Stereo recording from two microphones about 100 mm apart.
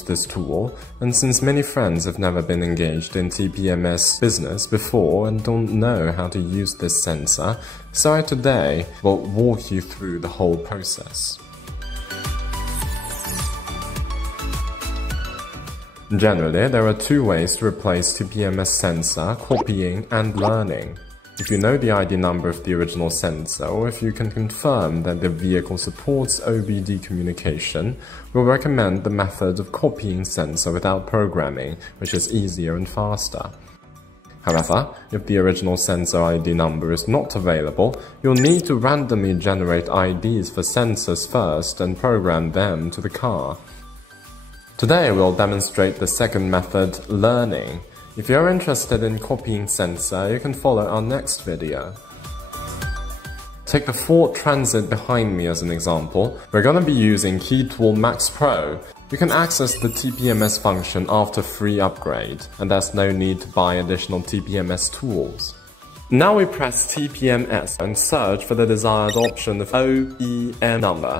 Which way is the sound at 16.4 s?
25° left (ahead or behind).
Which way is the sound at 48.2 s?
30° left (ahead or behind).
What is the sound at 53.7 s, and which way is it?
Speech, 25° left (ahead or behind).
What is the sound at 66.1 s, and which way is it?
Speech, 20° left (ahead or behind).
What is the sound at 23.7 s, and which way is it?
Speech, 20° left (ahead or behind).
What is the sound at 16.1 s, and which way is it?
Speech, centre (ahead or behind).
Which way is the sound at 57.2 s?
35° left (ahead or behind).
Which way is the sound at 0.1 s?
25° left (ahead or behind).